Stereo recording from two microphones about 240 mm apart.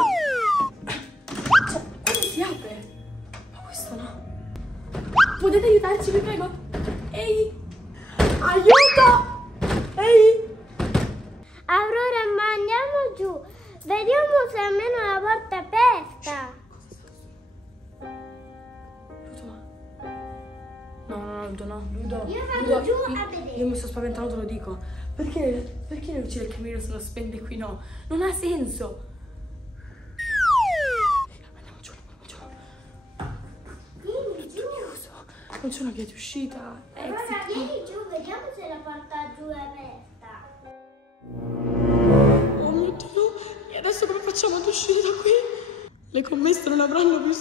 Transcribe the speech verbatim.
Cioè, come si apre? Ma questo no. Potete aiutarci, vi prego? Ehi! Aiuto! Ehi! Aurora, ma andiamo giù. Vediamo se almeno la porta è aperta. No, no, Ludo, no, Ludo. Io vado Ludo, giù io, a vedere. Io mi sto spaventando, te lo dico. Perché? Perché le luci del camino sono spente qui no? Non ha senso. Andiamo giù, andiamo giù. Vieni giù. Chiuso. Non c'è una via di uscita. Allora Exit. Vieni giù, vediamo se la porta giù è aperta. Oh mio Dio, e adesso come facciamo ad uscire da qui? Le commesse non avranno più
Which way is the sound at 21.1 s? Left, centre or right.
Centre.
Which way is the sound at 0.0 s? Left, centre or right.
Centre.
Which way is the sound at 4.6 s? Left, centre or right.
Centre.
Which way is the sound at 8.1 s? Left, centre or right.
Centre.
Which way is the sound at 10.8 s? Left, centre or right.
Centre.